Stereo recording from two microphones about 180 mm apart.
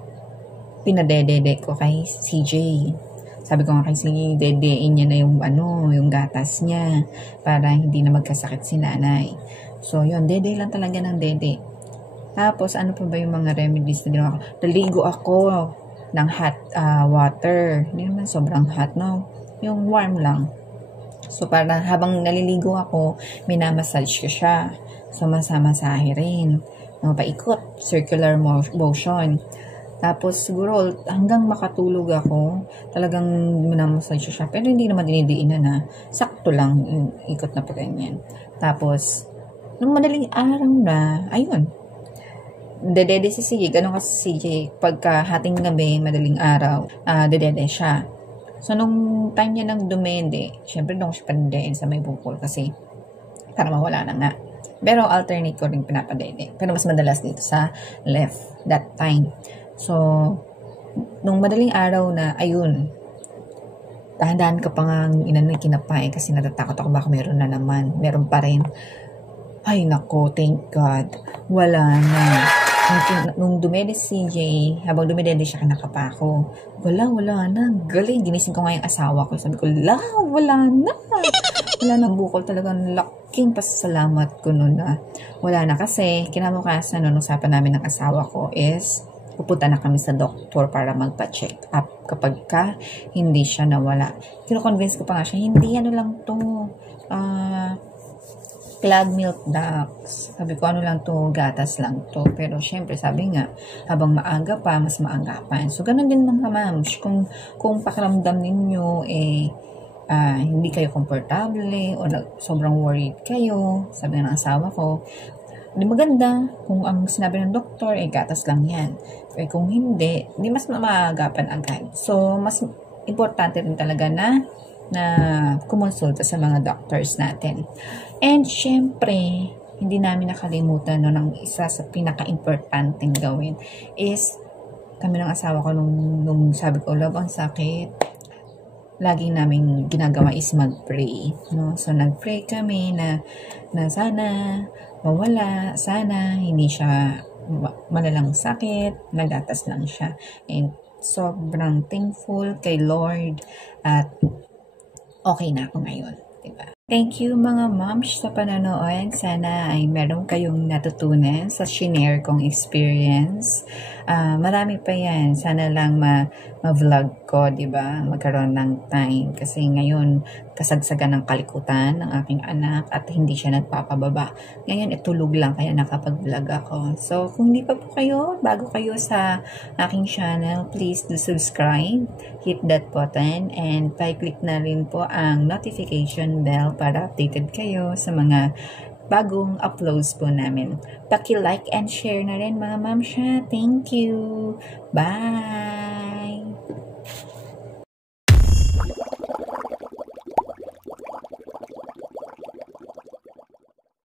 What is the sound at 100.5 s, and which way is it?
A woman's voice, 5° left (ahead or behind).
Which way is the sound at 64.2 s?
5° left (ahead or behind).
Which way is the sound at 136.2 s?
5° left (ahead or behind).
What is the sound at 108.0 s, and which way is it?
A woman's voice, 10° left (ahead or behind).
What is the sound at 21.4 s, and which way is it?
Speech, 10° left (ahead or behind).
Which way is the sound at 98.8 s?
5° left (ahead or behind).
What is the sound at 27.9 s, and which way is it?
A woman's voice, 10° left (ahead or behind).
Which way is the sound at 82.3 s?
10° left (ahead or behind).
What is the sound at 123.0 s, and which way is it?
Speech, 10° left (ahead or behind).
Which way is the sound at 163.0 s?
10° left (ahead or behind).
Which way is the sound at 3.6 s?
10° left (ahead or behind).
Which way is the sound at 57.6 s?
10° left (ahead or behind).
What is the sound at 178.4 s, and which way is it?
Speech, centre (ahead or behind).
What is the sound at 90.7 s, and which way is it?
A woman's voice, 10° left (ahead or behind).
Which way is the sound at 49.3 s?
5° left (ahead or behind).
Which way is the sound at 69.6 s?
5° left (ahead or behind).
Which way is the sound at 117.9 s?
5° left (ahead or behind).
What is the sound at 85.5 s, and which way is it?
Speech, 10° left (ahead or behind).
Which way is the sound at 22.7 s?
10° left (ahead or behind).